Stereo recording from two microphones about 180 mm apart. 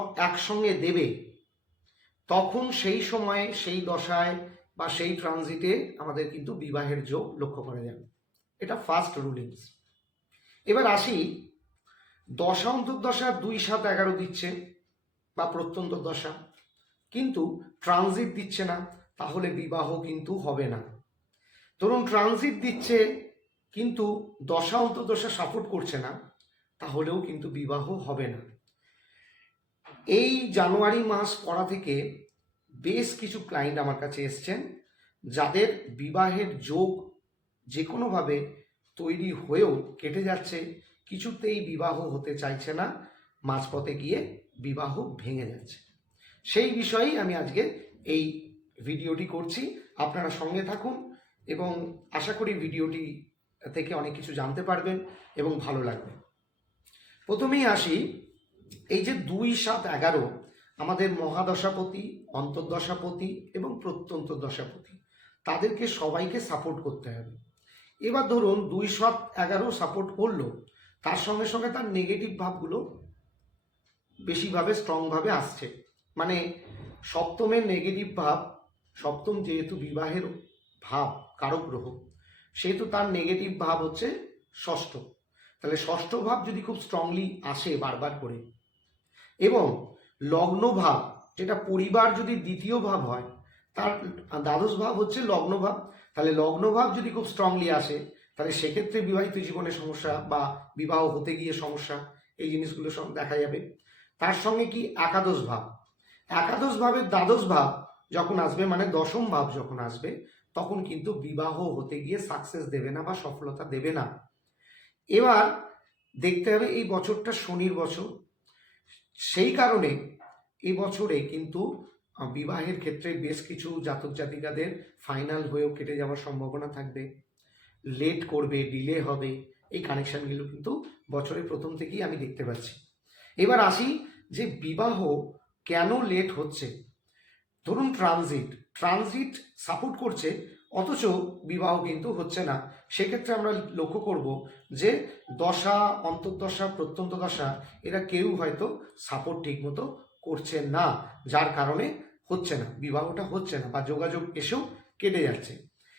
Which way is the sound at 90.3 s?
15° left (ahead or behind).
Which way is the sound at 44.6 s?
10° left (ahead or behind).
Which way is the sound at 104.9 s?
15° left (ahead or behind).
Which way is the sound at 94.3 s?
10° left (ahead or behind).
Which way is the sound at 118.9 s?
10° left (ahead or behind).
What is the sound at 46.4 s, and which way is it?
A man's voice, 10° left (ahead or behind).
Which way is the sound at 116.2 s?
10° left (ahead or behind).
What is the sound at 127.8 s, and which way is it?
Speech, 10° left (ahead or behind).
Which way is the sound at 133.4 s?
10° left (ahead or behind).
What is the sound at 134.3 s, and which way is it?
Speech, 10° left (ahead or behind).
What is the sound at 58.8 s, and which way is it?
A man's voice, 10° left (ahead or behind).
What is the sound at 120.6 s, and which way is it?
Speech, 10° left (ahead or behind).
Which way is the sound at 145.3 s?
10° left (ahead or behind).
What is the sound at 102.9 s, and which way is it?
Speech, 15° left (ahead or behind).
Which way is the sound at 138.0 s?
10° left (ahead or behind).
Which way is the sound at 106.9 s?
15° left (ahead or behind).